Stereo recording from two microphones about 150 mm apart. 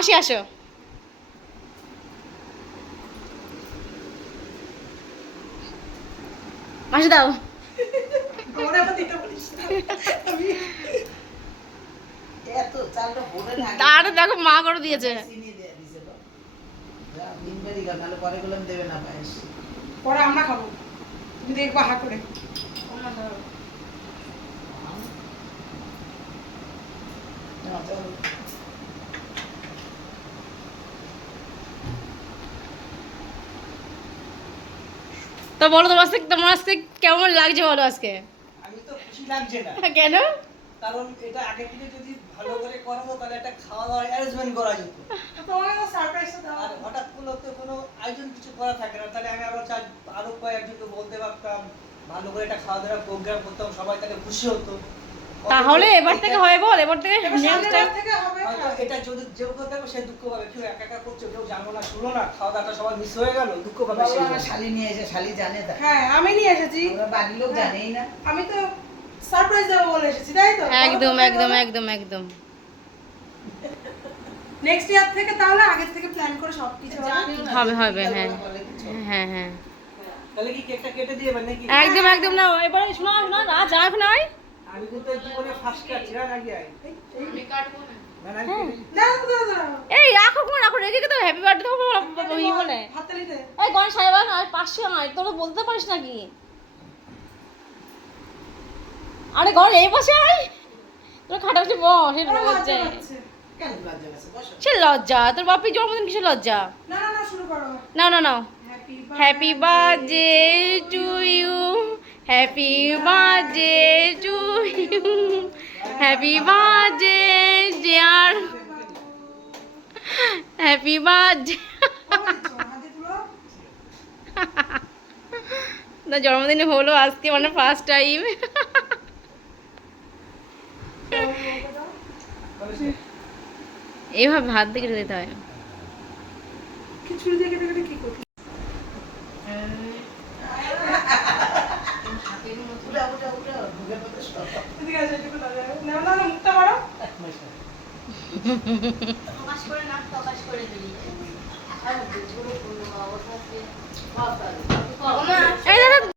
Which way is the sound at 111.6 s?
10° left (ahead or behind).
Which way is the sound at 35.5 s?
Centre (ahead or behind).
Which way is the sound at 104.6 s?
5° left (ahead or behind).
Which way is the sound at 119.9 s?
Centre (ahead or behind).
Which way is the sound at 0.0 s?
Centre (ahead or behind).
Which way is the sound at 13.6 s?
Centre (ahead or behind).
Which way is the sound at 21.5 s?
80° left.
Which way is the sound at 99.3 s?
35° left (ahead or behind).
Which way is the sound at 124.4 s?
Centre (ahead or behind).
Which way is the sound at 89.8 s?
15° left (ahead or behind).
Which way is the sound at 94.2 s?
10° left (ahead or behind).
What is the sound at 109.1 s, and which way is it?
Music, 10° left (ahead or behind).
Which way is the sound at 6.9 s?
25° left (ahead or behind).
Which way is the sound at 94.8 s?
20° left (ahead or behind).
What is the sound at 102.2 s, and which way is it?
A woman's voice, 40° left (ahead or behind).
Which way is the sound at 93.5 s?
25° left (ahead or behind).